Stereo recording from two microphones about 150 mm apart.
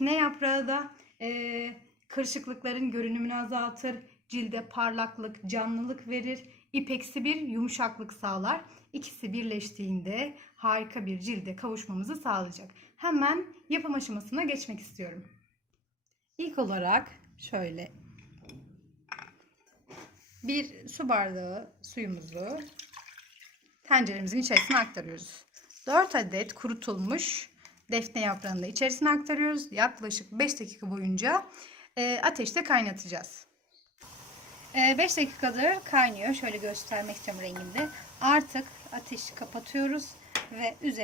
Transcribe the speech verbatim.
Ne yaprağı da e, kırışıklıkların görünümünü azaltır, cilde parlaklık, canlılık verir, ipeksi bir yumuşaklık sağlar. İkisi birleştiğinde harika bir cilde kavuşmamızı sağlayacak. Hemen yapım aşamasına geçmek istiyorum. İlk olarak şöyle bir su bardağı suyumuzu tenceremizin içerisine aktarıyoruz. dört adet kurutulmuş defne yaprağını da içerisine aktarıyoruz. Yaklaşık beş dakika boyunca e, ateşte kaynatacağız. E, beş dakikadır kaynıyor. Şöyle göstermek istiyorum renginde. Artık ateşi kapatıyoruz ve üzerine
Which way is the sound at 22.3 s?
45° right (ahead or behind).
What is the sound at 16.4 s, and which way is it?
A woman's voice, 60° right (ahead or behind).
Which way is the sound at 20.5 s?
70° right (ahead or behind).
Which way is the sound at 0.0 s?
40° right (ahead or behind).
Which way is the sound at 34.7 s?
50° right (ahead or behind).